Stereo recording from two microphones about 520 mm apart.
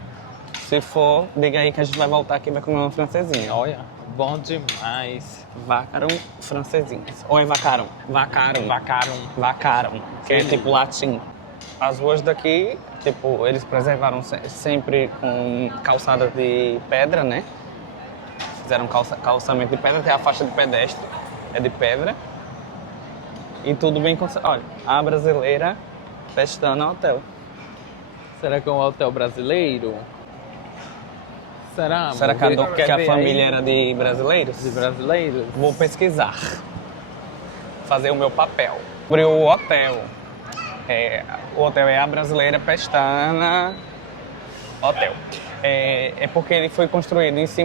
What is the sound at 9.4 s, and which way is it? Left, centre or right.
Speech, right.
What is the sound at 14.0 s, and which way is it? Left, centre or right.
Speech, right.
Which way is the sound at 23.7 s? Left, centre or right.
Right.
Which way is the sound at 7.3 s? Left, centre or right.
Right.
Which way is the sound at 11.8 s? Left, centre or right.
Right.